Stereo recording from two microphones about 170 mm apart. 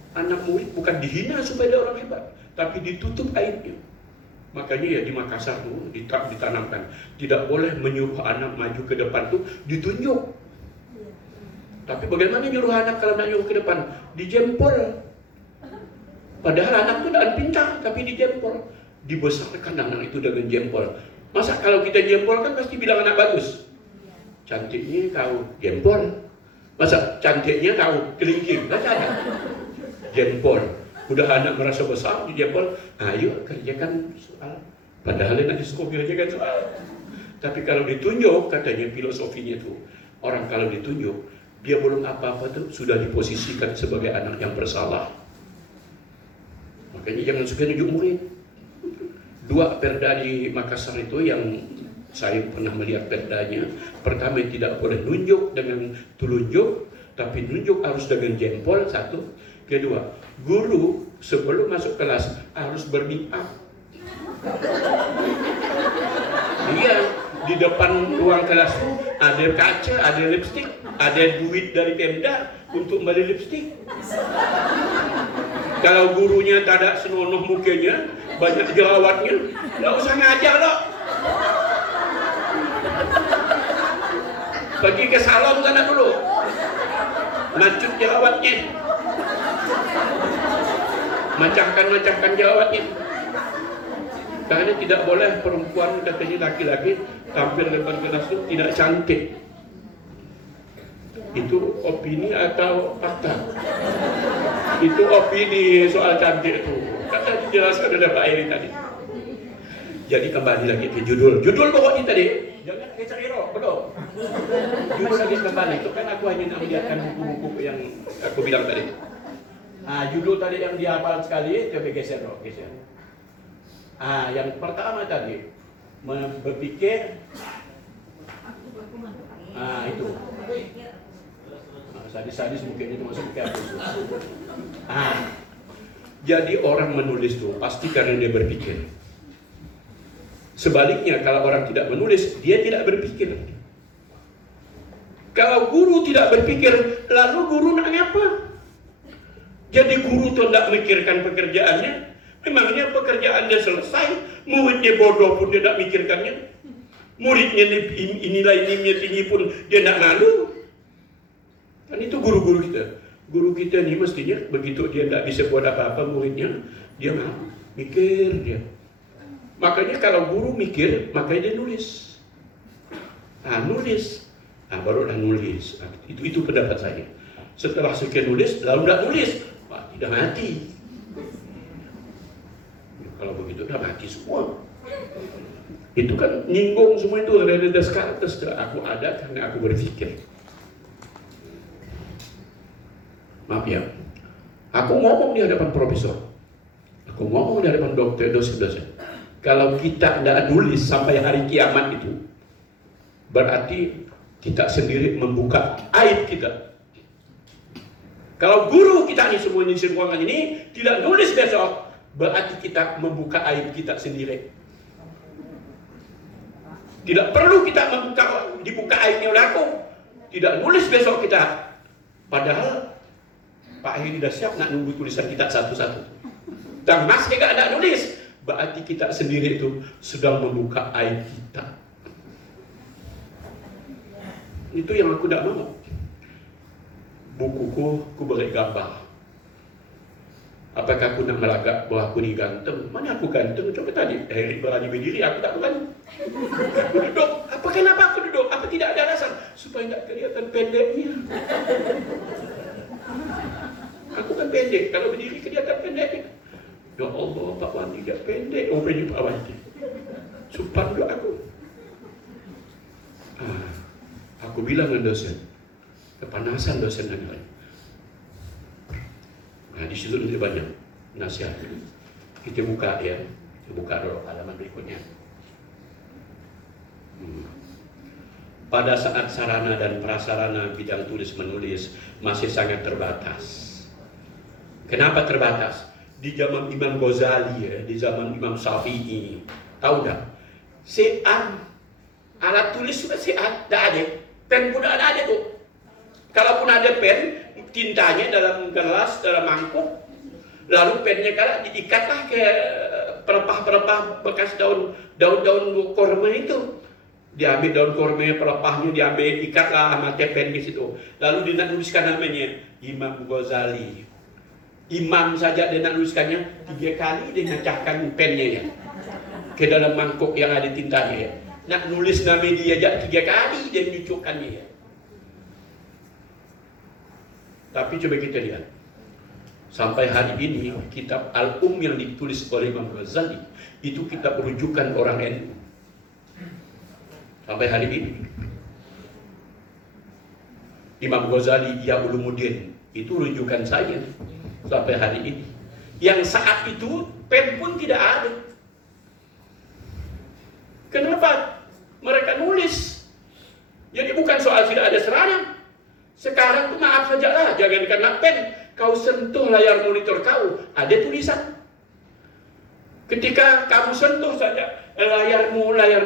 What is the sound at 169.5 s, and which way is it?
Speech, 45° left (ahead or behind).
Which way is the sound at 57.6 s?
45° left (ahead or behind).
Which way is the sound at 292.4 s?
45° left (ahead or behind).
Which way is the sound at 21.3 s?
45° left (ahead or behind).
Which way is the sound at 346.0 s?
45° left (ahead or behind).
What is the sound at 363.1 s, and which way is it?
A man's voice, 45° left (ahead or behind).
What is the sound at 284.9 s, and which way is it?
A man's voice, 45° left (ahead or behind).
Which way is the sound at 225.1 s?
45° left (ahead or behind).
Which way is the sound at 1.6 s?
45° left (ahead or behind).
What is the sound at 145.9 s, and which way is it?
A man's voice, 45° left (ahead or behind).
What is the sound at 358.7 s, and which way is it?
A man's voice, 45° left (ahead or behind).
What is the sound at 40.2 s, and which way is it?
A man's voice, 45° left (ahead or behind).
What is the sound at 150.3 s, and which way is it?
A man's voice, 40° left (ahead or behind).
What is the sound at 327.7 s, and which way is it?
A man's voice, 45° left (ahead or behind).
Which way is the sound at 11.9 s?
40° left (ahead or behind).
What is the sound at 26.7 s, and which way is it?
A man's voice, 40° left (ahead or behind).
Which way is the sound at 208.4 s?
40° left (ahead or behind).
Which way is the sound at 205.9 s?
40° left (ahead or behind).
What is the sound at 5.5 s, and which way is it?
A man's voice, 45° left (ahead or behind).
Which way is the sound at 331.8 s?
45° left (ahead or behind).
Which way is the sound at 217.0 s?
45° left (ahead or behind).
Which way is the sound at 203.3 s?
45° left (ahead or behind).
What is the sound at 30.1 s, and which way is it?
A man's voice, 45° left (ahead or behind).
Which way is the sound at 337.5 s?
45° left (ahead or behind).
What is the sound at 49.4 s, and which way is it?
Speech, 45° left (ahead or behind).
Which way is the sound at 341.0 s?
45° left (ahead or behind).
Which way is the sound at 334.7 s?
45° left (ahead or behind).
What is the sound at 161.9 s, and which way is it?
A man's voice, 45° left (ahead or behind).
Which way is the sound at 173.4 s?
45° left (ahead or behind).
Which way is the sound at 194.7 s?
45° left (ahead or behind).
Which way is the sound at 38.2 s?
40° left (ahead or behind).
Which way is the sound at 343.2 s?
45° left (ahead or behind).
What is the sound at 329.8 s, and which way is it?
A man's voice, 45° left (ahead or behind).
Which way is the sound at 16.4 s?
45° left (ahead or behind).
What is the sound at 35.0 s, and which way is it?
A man's voice, 45° left (ahead or behind).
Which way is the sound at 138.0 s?
45° left (ahead or behind).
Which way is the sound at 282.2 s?
45° left (ahead or behind).